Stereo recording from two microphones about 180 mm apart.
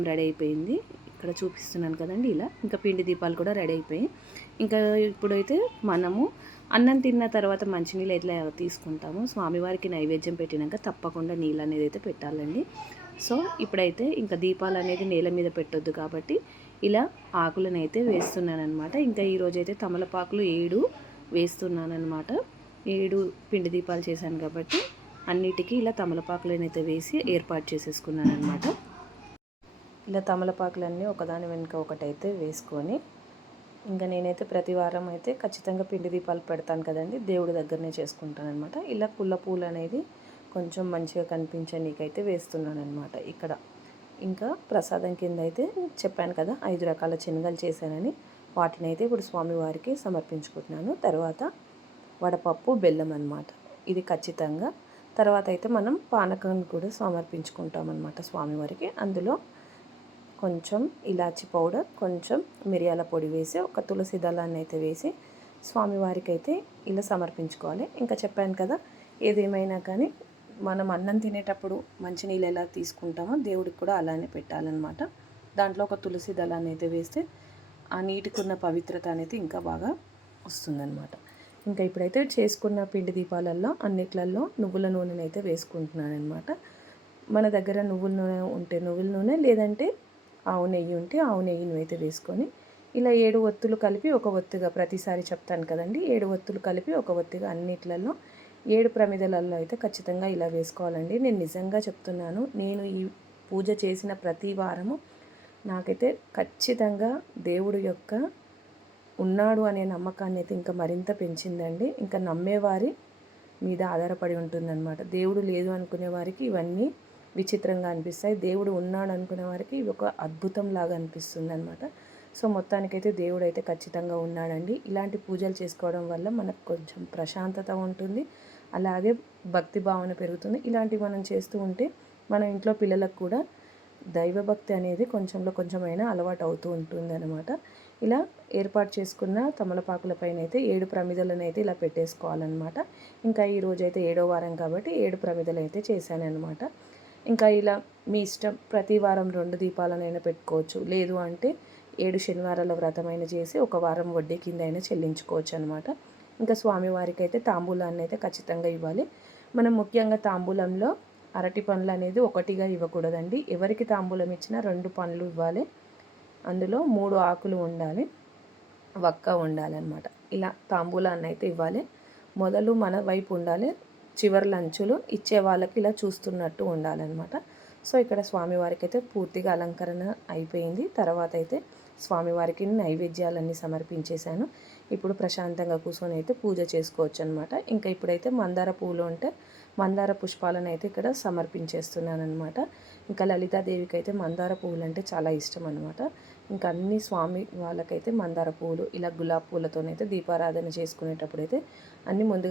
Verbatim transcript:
Ready అయిపోయింది. ఇక్కడ చూపిస్తున్నాను కదండి ఇలా. ఇంకా పిండి దీపాలు కూడా రెడీ అయిపోయాయి. ఇంకా ఇప్పుడైతే మనము అన్నం తిన్న తర్వాత మంచినీళ్ళు ఎట్లా తీసుకుంటాము, స్వామివారికి నైవేద్యం పెట్టినాక తప్పకుండా నీళ్ళు అనేది అయితే పెట్టాలండి. సో ఇప్పుడైతే ఇంకా దీపాలు అనేది నేల మీద పెట్టొద్దు కాబట్టి ఇలా ఆకులను అయితే వేస్తున్నాను అనమాట. ఇంకా ఈరోజైతే తమలపాకులు ఏడు వేస్తున్నాను అనమాట. ఏడు పిండి దీపాలు చేశాను కాబట్టి అన్నిటికీ ఇలా తమలపాకులను అయితే వేసి ఏర్పాటు చేసేసుకున్నాను అనమాట. ఇలా తమలపాకులన్నీ ఒకదాని వెనుక ఒకటైతే వేసుకొని ఇంకా నేనైతే ప్రతి వారం అయితే ఖచ్చితంగా పిండి దీపాలు పెడతాను కదండి, దేవుడి దగ్గరనే చేసుకుంటాను అనమాట. ఇలా పుల్ల పూలు అనేది కొంచెం మంచిగా కనిపించనీకైతే వేస్తున్నాను అనమాట ఇక్కడ. ఇంకా ప్రసాదం కింద అయితే చెప్పాను కదా ఐదు రకాల శనగలు చేశానని, వాటిని అయితే ఇప్పుడు స్వామివారికి సమర్పించుకుంటున్నాను. తర్వాత వడపప్పు బెల్లం అనమాట, ఇది ఖచ్చితంగా. తర్వాత అయితే మనం పానకాన్ని కూడా సమర్పించుకుంటాం అనమాట స్వామివారికి. అందులో కొంచెం ఇలాచి పౌడర్, కొంచెం మిరియాల పొడి వేసి ఒక తులసి దళాన్ని అయితే వేసి స్వామివారికి అయితే ఇలా సమర్పించుకోవాలి. ఇంకా చెప్పాను కదా ఏదేమైనా కానీ మనం అన్నం తినేటప్పుడు మంచినీళ్ళు ఎలా తీసుకుంటామో దేవుడికి కూడా అలానే పెట్టాలన్నమాట. దాంట్లో ఒక తులసి దళాన్ని అయితే వేస్తే ఆ నీటికి ఉన్న పవిత్రత అనేది ఇంకా బాగా వస్తుందన్నమాట. ఇంకా ఇప్పుడైతే చేసుకున్న పిండి దీపాలల్లో అన్నిట్లలో నువ్వుల నూనెని అయితే వేసుకుంటున్నాను అనమాట. మన దగ్గర నువ్వుల నూనె ఉంటే నువ్వుల నూనె, లేదంటే ఆవు నెయ్యి ఉంటే ఆవు నెయ్యిని అయితే వేసుకొని ఇలా ఏడు ఒత్తులు కలిపి ఒక ఒత్తిగా, ప్రతిసారి చెప్తాను కదండి, ఏడు ఒత్తులు కలిపి ఒక ఒత్తిగా అన్నిట్లలో ఏడు ప్రమిదలలో అయితే ఖచ్చితంగా ఇలా వేసుకోవాలండి. నేను నిజంగా చెప్తున్నాను, నేను ఈ పూజ చేసిన ప్రతి వారము నాకైతే ఖచ్చితంగా దేవుడు యొక్క ఉన్నాడు అనే నమ్మకాన్ని అయితే ఇంకా మరింత పెంచిందండి. ఇంకా నమ్మేవారి మీద ఆధారపడి ఉంటుందన్నమాట. దేవుడు లేదు అనుకునే వారికి ఇవన్నీ విచిత్రంగా అనిపిస్తాయి, దేవుడు ఉన్నాడు అనుకునే వారికి ఇవి ఒక అద్భుతం లాగా అనిపిస్తుంది అనమాట. సో మొత్తానికైతే దేవుడు అయితే ఖచ్చితంగా ఉన్నాడండి. ఇలాంటి పూజలు చేసుకోవడం వల్ల మనకు కొంచెం ప్రశాంతత ఉంటుంది, అలాగే భక్తి భావన పెరుగుతుంది. ఇలాంటివి మనం చేస్తూ ఉంటే మన ఇంట్లో పిల్లలకు కూడా దైవభక్తి అనేది కొంచెంలో కొంచెమైనా అలవాటు అవుతూ ఉంటుంది అనమాట. ఇలా ఏర్పాటు చేసుకున్న తమలపాకుల పైన అయితే ఏడు ప్రమిదలను అయితే ఇలా పెట్టేసుకోవాలన్నమాట. ఇంకా ఈరోజు అయితే ఏడో వారం కాబట్టి ఏడు ప్రమిదలు అయితే చేశాను అనమాట. ఇంకా ఇలా మీ ఇష్టం, ప్రతి వారం రెండు దీపాలనైనా పెట్టుకోవచ్చు, లేదు అంటే ఏడు శనివారాల వ్రతమైన చేసి ఒక వారం వడ్డీ కింద అయినా చెల్లించుకోవచ్చు అనమాట. ఇంకా స్వామివారికి అయితే తాంబూలాన్ని అయితే ఖచ్చితంగా ఇవ్వాలి. మనం ముఖ్యంగా తాంబూలంలో అరటి పండ్లు అనేది ఒకటిగా ఇవ్వకూడదండి. ఎవరికి తాంబూలం ఇచ్చినా రెండు పండ్లు ఇవ్వాలి, అందులో మూడు ఆకులు ఉండాలి, వక్క ఉండాలన్నమాట. ఇలా తాంబూలాన్ని అయితే ఇవ్వాలి. మొదలు మన వైపు ఉండాలి, చివరి అంచులు ఇచ్చే వాళ్ళకి ఇలా చూస్తున్నట్టు ఉండాలన్నమాట. సో ఇక్కడ స్వామివారికి అయితే పూర్తిగా అలంకరణ అయిపోయింది. తర్వాత అయితే స్వామివారికి నైవేద్యాలన్నీ సమర్పించేశాను. ఇప్పుడు ప్రశాంతంగా కూర్చొని అయితే పూజ చేసుకోవచ్చు అనమాట. ఇంకా ఇప్పుడైతే మందార పూలు ఉంటే మందార పుష్పాలను అయితే ఇక్కడ సమర్పించేస్తున్నాను అనమాట. ఇంకా లలితాదేవికి అయితే మందార పువ్వులు అంటే చాలా ఇష్టం అనమాట. ఇంకా అన్ని స్వామి వాళ్ళకైతే మందార పువ్వులు, ఇలా గులాబీ పూలతోనైతే దీపారాధన చేసుకునేటప్పుడు అయితే అన్ని ముందుగా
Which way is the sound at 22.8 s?
10° right (ahead or behind).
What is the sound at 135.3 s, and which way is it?
Speech, 15° right (ahead or behind).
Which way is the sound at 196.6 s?
15° right (ahead or behind).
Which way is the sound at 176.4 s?
15° right (ahead or behind).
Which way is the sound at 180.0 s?
20° right (ahead or behind).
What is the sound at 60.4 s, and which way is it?
A woman's voice, 15° right (ahead or behind).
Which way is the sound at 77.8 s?
15° right (ahead or behind).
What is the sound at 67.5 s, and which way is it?
Speech, 15° right (ahead or behind).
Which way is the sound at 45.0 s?
15° right (ahead or behind).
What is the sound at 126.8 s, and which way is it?
Speech, 15° right (ahead or behind).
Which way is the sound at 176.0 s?
10° left (ahead or behind).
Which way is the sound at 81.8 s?
15° right (ahead or behind).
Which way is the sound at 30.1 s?
15° right (ahead or behind).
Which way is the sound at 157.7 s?
15° right (ahead or behind).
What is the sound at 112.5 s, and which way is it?
Speech, 15° right (ahead or behind).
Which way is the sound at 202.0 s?
20° right (ahead or behind).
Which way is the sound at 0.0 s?
15° right (ahead or behind).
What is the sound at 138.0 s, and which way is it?
Speech, 15° right (ahead or behind).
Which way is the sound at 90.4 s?
15° right (ahead or behind).